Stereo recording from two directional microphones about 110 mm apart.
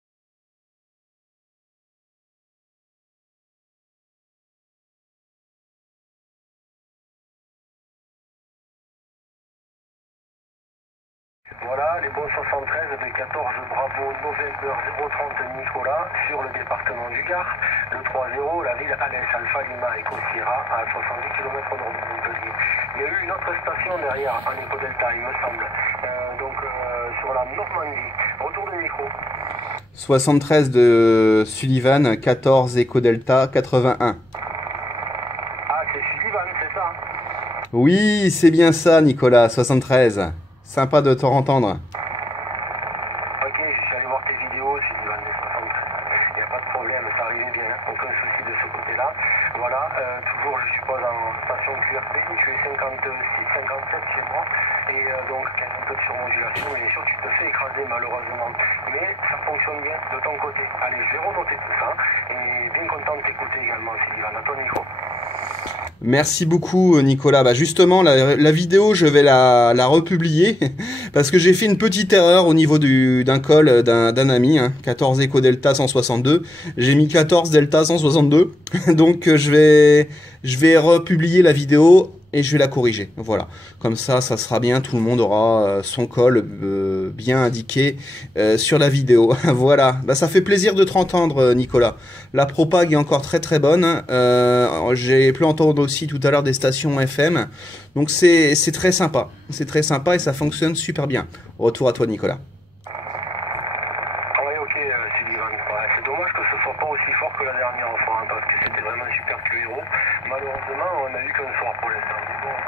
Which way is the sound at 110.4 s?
35° right (ahead or behind).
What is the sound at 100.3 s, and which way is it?
Speech, 30° left (ahead or behind).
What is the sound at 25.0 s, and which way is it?
Speech, 30° right (ahead or behind).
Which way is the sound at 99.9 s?
15° left (ahead or behind).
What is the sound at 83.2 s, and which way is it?
Speech, 10° left (ahead or behind).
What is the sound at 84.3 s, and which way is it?
Speech, 35° left (ahead or behind).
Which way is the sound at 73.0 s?
20° left (ahead or behind).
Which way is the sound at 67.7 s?
30° left (ahead or behind).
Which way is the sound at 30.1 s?
25° left (ahead or behind).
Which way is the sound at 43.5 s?
50° right (ahead or behind).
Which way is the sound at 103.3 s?
40° right (ahead or behind).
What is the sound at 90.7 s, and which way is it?
Speech, 25° left (ahead or behind).